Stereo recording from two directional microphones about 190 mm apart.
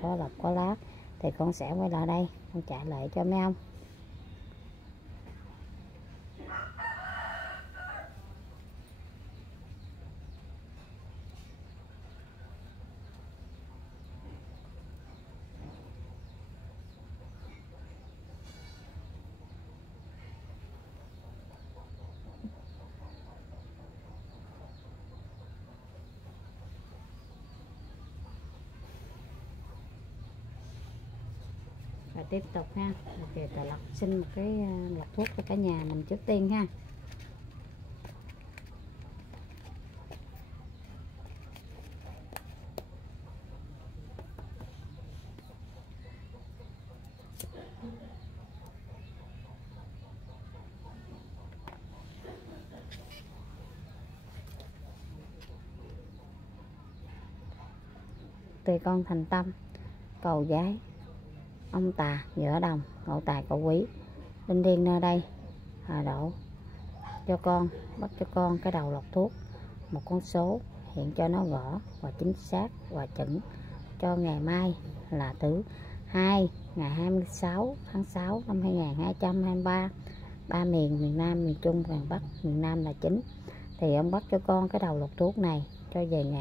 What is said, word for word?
có lọc có lát thì con sẽ quay lại đây con chạy lại cho mấy ông. Và tiếp tục ha, về tà lọc xin một cái lọc thuốc cho cả nhà mình trước tiên ha. Tùy con thành tâm, cầu gái, ông tà giữa đồng, ngộ tài cầu quý, linh điên nơi đây à, đổ cho con, bắt cho con cái đầu lọc thuốc một con số hiện cho nó rõ và chính xác và chuẩn cho ngày mai là thứ hai ngày hai mươi sáu tháng sáu năm hai nghìn hai trăm hai mươi ba, ba miền miền Nam, miền Trung, miền Bắc, miền Nam là chính thì ông bắt cho con cái đầu lọc thuốc này cho về ngày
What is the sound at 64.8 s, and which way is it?
Speech, 15° left (ahead or behind).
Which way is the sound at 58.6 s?
15° left (ahead or behind).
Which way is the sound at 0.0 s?
15° left (ahead or behind).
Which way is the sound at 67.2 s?
15° left (ahead or behind).